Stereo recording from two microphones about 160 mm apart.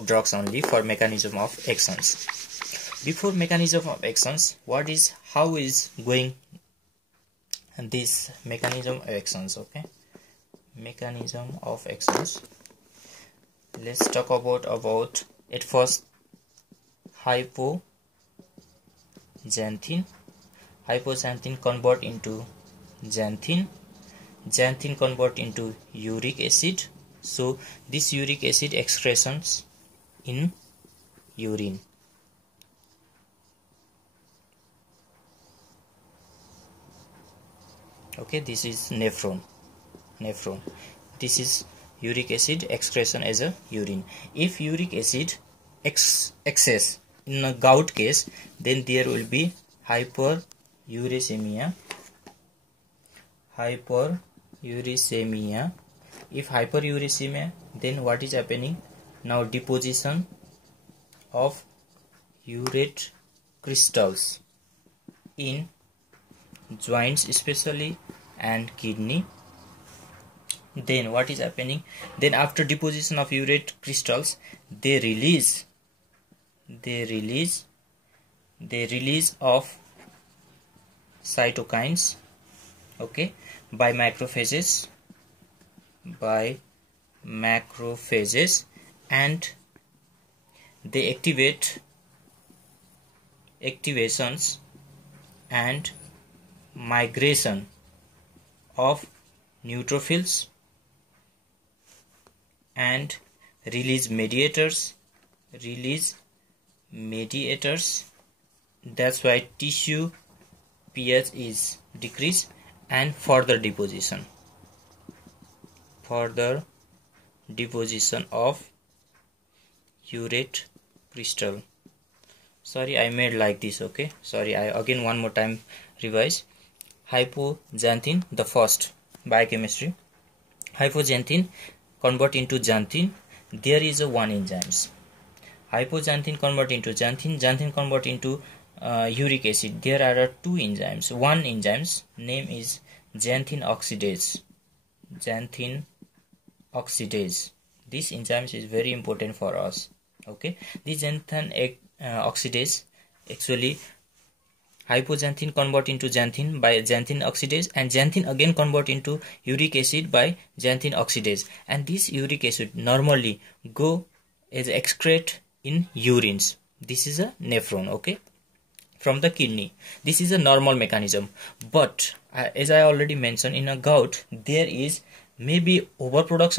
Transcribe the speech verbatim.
drugs only for mechanism of actions. Before mechanism of actions, what is how is going this mechanism of actions? Okay, mechanism of actions. Let's talk about about at first hypoxanthine. Hypoxanthine convert into xanthine. Xanthine convert into uric acid. So this uric acid excretions in urine. Okay, this is nephron. Nephron. This is uric acid excretion as a urine. If uric acid ex excess in a gout case, then there will be hyperuricemia. Hyperuricemia. If hyperuricemia, then what is happening? Now deposition of urate crystals in joints especially and kidney. Then what is happening? Then after deposition of urate crystals, they release they release they release of cytokines, okay, by macrophages by macrophages and they activate activations and migration of neutrophils and release mediators release mediators that's why tissue pH is decreased and further deposition further deposition of urate crystal. Sorry, I made like this. Okay, sorry, I again one more time revise. Hypoxanthine, the first biochemistry. Hypoxanthine convert into xanthine. There is a one enzymes. Hypoxanthine convert into xanthine. Xanthine convert into uh, uric acid. There are two enzymes. One enzymes name is xanthine oxidase. Xanthine oxidase. This enzyme is very important for us. Okay, this xanthine uh, oxidase actually hypoxanthine convert into xanthine by xanthine oxidase and xanthine again convert into uric acid by xanthine oxidase, and this uric acid normally go as excrete in urines. This is a nephron, okay, from the kidney. This is a normal mechanism, but uh, as I already mentioned, in a gout there is maybe overproduction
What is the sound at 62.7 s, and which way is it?
Speech, 65° left (ahead or behind).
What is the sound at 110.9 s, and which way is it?
Speech, 65° left (ahead or behind).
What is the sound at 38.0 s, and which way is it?
Speech, 60° left (ahead or behind).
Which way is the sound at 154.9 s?
65° left (ahead or behind).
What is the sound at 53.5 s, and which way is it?
Speech, 65° left (ahead or behind).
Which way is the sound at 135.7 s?
70° left (ahead or behind).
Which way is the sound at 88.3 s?
70° left (ahead or behind).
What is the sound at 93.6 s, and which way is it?
Speech, 70° left (ahead or behind).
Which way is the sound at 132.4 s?
70° left (ahead or behind).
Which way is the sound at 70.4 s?
65° left (ahead or behind).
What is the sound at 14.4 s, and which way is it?
Speech, 55° left (ahead or behind).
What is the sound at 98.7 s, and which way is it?
Speech, 65° left (ahead or behind).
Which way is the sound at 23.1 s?
60° left (ahead or behind).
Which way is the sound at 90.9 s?
70° left (ahead or behind).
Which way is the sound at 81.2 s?
65° left (ahead or behind).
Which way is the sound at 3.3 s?
60° left (ahead or behind).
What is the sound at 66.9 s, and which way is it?
Speech, 70° left (ahead or behind).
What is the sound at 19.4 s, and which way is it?
Speech, 55° left (ahead or behind).